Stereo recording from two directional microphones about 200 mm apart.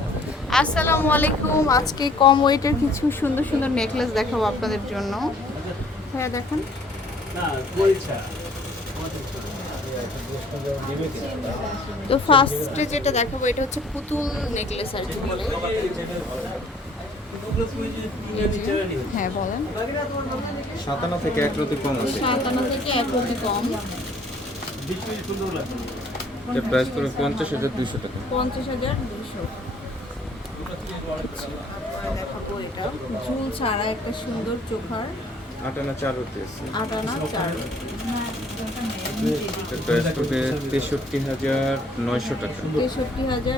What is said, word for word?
আসসালামু আলাইকুম। আজকে কম ওয়েটের কিছু সুন্দর সুন্দর নেকলেস দেখাবো আপনাদের জন্য। হ্যাঁ দেখেন, তো ফার্স্টে যেটা দেখাবো এটা হচ্ছে পুতুল নেকলেস আর কি বলে। হ্যাঁ বলেন, সাতান্ন থেকে এক রতি কম আছে। সাতান্ন থেকে এক রতি কম। এর প্রাইস পুরো পঞ্চাশ হাজার দুইশো টাকা। পঞ্চাশ হাজার দুইশো। দেখাবো এটা ঝুল ছাড়া একটা সুন্দর চোখার আটানা চার রতি আছে। আটানা চার রতি। এর প্রাইস পুরো তেষট্টি হাজার নয়শো টাকা। তেষট্টি হাজার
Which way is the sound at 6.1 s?
15° left (ahead or behind).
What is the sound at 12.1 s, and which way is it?
A woman's voice, 25° left (ahead or behind).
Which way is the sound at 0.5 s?
5° left (ahead or behind).